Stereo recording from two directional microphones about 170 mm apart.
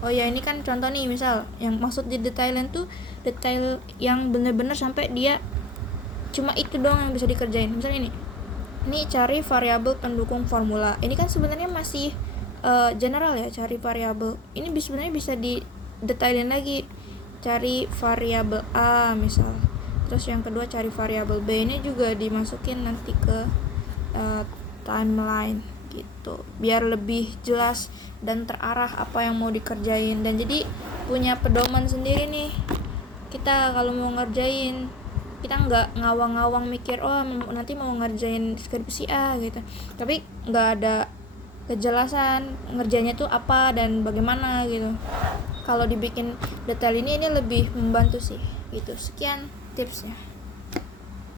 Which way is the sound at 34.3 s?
30° left (ahead or behind).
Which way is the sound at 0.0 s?
25° left (ahead or behind).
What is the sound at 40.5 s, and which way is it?
A woman's voice, 30° left (ahead or behind).